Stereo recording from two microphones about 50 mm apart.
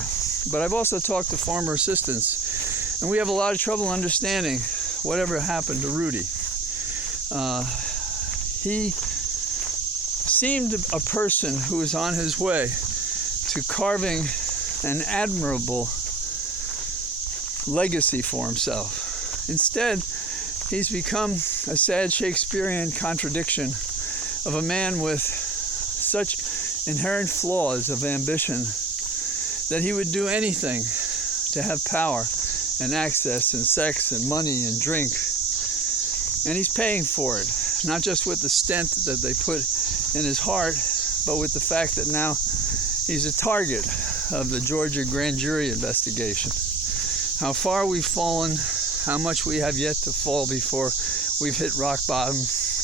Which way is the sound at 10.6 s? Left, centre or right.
Centre.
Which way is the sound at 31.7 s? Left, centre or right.
Left.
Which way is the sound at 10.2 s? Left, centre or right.
Left.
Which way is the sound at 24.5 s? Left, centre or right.
Centre.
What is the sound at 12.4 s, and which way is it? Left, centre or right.
Speech, right.